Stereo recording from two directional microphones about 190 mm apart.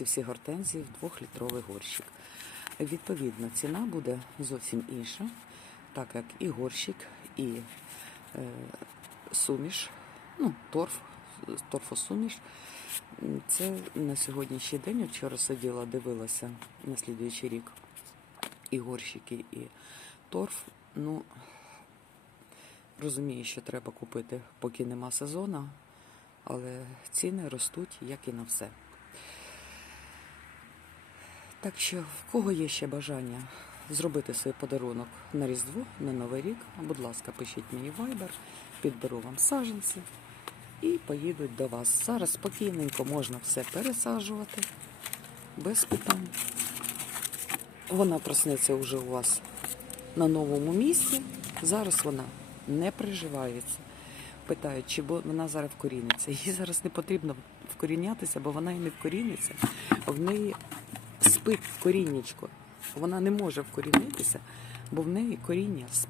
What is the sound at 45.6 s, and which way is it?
Speech, centre (ahead or behind).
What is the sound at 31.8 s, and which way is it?
Speech, 5° right (ahead or behind).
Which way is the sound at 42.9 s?
10° right (ahead or behind).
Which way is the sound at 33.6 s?
25° right (ahead or behind).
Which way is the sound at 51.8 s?
20° right (ahead or behind).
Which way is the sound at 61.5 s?
5° left (ahead or behind).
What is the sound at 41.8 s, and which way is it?
Speech, 25° right (ahead or behind).